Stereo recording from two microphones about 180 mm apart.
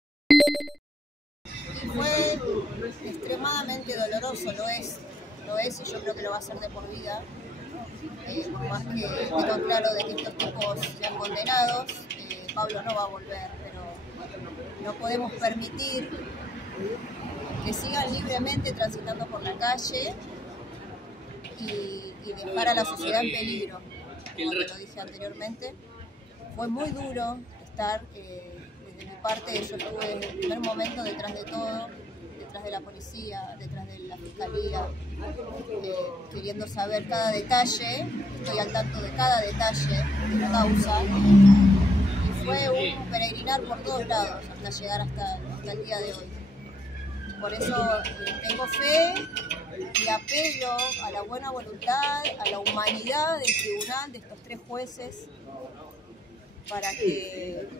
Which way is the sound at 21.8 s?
20° left (ahead or behind).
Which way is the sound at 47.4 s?
15° left (ahead or behind).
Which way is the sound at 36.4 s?
20° left (ahead or behind).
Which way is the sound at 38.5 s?
20° left (ahead or behind).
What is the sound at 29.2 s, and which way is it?
Speech, 20° left (ahead or behind).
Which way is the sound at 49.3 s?
70° left (ahead or behind).